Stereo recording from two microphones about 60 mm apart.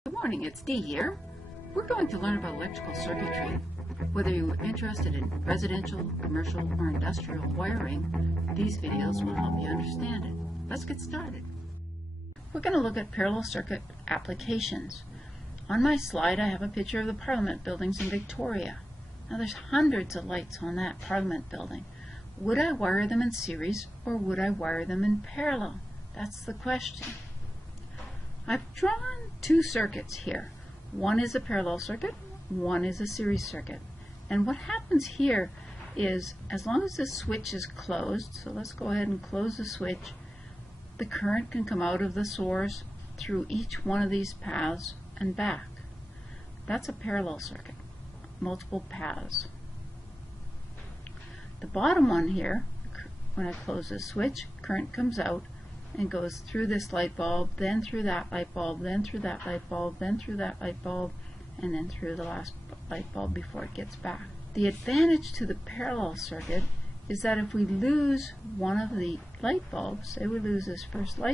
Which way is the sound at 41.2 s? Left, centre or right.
Centre.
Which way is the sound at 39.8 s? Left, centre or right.
Left.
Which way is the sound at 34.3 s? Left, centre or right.
Centre.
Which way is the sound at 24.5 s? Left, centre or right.
Centre.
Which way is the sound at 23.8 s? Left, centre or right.
Centre.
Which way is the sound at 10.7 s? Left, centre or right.
Centre.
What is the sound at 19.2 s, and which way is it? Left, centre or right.
Speech, centre.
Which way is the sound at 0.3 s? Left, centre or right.
Centre.